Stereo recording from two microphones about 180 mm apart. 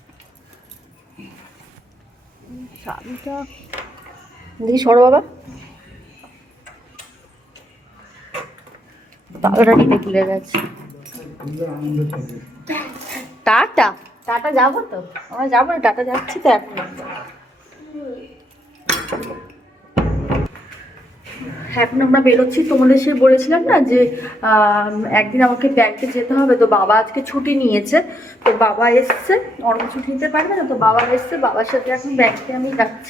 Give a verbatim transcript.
শাড়িটা দেখি, সরো বাবা, পাউডারটা টিপে তুলে গেছে। টাটা টাটা যাবো তো, আমরা যাবো না, টাটা যাচ্ছি তো এখন। এখন আমরা বেরোচ্ছি। তোমাদের সে বলেছিলাম না যে একদিন আমাকে ব্যাংকে যেতে হবে, তো বাবা আজকে ছুটি নিয়েছে, তো বাবা এসছে, অন্য ছুটি নিতে পারবে না, তো বাবা এসছে, বাবার সাথে এখন ব্যাংকে আমি যাচ্ছি।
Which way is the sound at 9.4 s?
15° right (ahead or behind).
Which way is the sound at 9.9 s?
5° left (ahead or behind).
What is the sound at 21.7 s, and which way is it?
A woman's voice, 15° left (ahead or behind).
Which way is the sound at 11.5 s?
25° right (ahead or behind).